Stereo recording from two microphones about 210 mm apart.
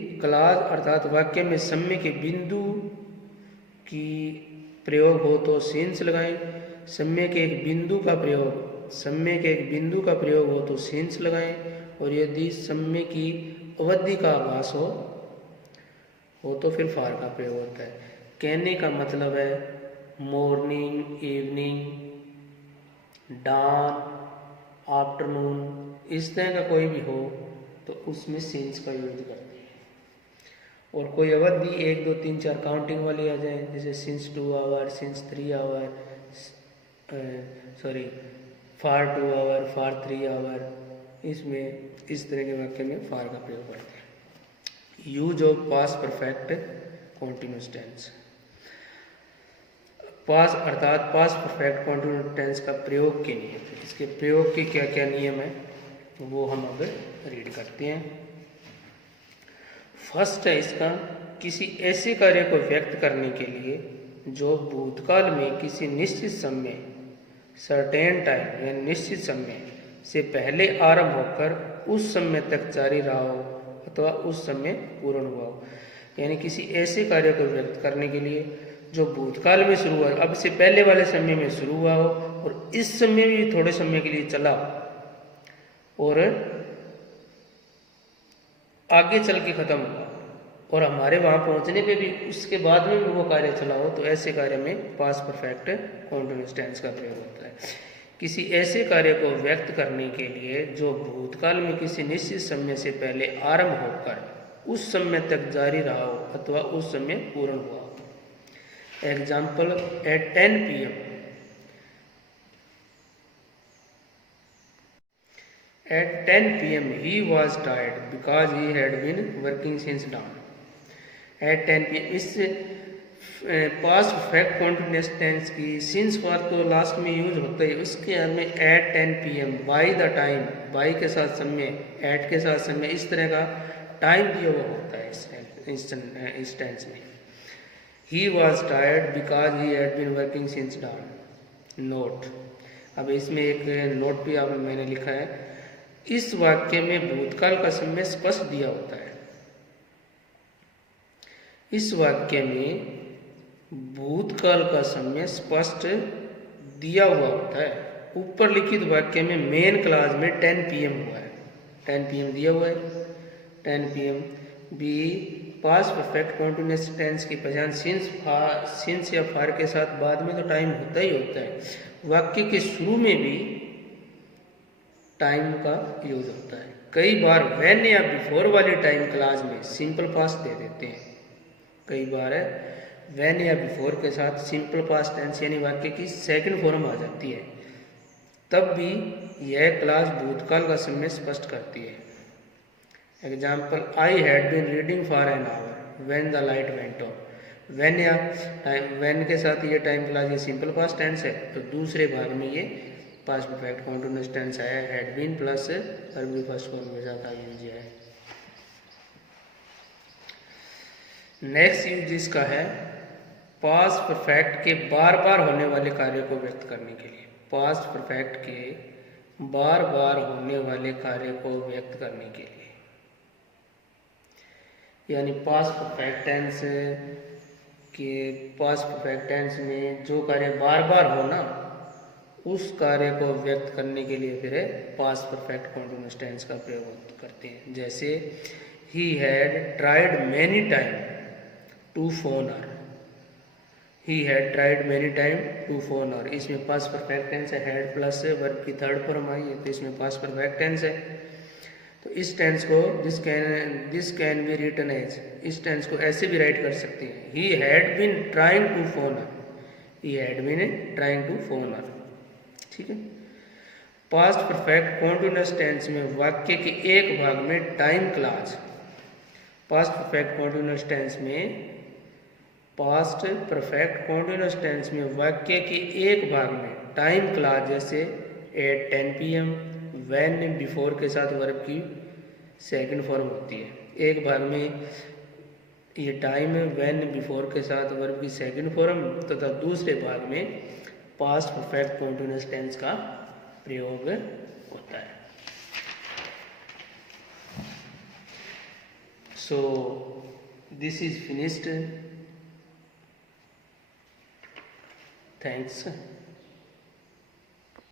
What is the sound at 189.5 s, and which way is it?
Speech, 60° left (ahead or behind).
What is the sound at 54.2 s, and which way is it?
A man's voice, 55° left (ahead or behind).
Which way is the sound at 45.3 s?
60° left (ahead or behind).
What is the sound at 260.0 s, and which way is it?
A man's voice, 55° left (ahead or behind).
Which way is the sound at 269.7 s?
55° left (ahead or behind).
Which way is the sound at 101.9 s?
55° left (ahead or behind).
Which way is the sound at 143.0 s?
55° left (ahead or behind).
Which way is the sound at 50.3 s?
55° left (ahead or behind).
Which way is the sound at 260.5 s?
55° left (ahead or behind).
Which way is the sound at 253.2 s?
55° left (ahead or behind).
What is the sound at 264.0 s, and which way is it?
A man's voice, 55° left (ahead or behind).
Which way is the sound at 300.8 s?
45° left (ahead or behind).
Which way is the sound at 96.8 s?
55° left (ahead or behind).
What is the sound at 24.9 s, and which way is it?
Mantra, 50° left (ahead or behind).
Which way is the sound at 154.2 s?
60° left (ahead or behind).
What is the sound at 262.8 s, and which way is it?
A man's voice, 55° left (ahead or behind).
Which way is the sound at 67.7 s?
55° left (ahead or behind).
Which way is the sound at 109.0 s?
55° left (ahead or behind).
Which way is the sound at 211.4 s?
55° left (ahead or behind).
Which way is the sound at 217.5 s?
55° left (ahead or behind).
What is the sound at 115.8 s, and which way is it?
A man's voice, 55° left (ahead or behind).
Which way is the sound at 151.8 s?
60° left (ahead or behind).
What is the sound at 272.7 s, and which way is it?
A man's voice, 55° left (ahead or behind).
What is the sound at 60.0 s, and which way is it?
A man's voice, 55° left (ahead or behind).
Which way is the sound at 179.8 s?
55° left (ahead or behind).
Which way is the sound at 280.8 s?
60° left (ahead or behind).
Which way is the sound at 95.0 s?
55° left (ahead or behind).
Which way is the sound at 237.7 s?
60° left (ahead or behind).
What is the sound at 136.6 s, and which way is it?
A man's voice, 50° left (ahead or behind).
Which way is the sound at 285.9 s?
60° left (ahead or behind).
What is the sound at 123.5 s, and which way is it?
A man's voice, 55° left (ahead or behind).